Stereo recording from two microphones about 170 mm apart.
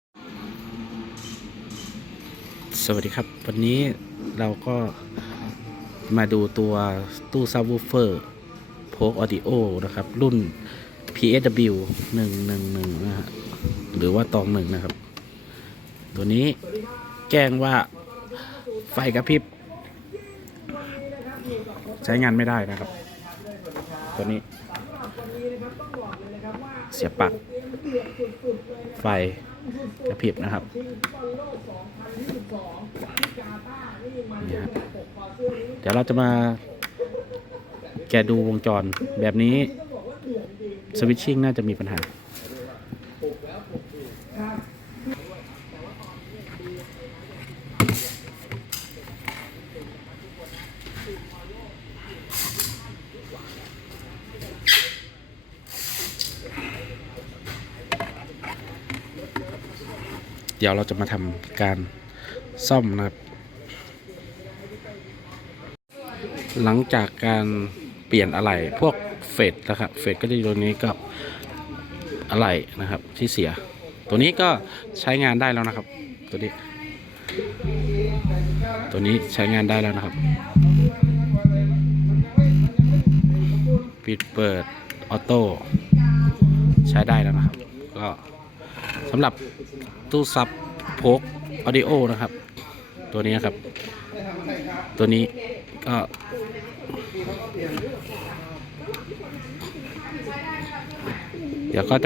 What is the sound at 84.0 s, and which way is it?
Speech, centre (ahead or behind).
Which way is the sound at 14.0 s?
15° left (ahead or behind).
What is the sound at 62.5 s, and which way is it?
Speech, centre (ahead or behind).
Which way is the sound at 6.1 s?
10° left (ahead or behind).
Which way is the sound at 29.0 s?
Centre (ahead or behind).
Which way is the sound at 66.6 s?
5° left (ahead or behind).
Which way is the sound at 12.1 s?
15° left (ahead or behind).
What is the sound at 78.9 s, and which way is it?
Speech, 5° right (ahead or behind).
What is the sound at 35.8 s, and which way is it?
Speech, centre (ahead or behind).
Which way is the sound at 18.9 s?
10° left (ahead or behind).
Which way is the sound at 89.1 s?
Centre (ahead or behind).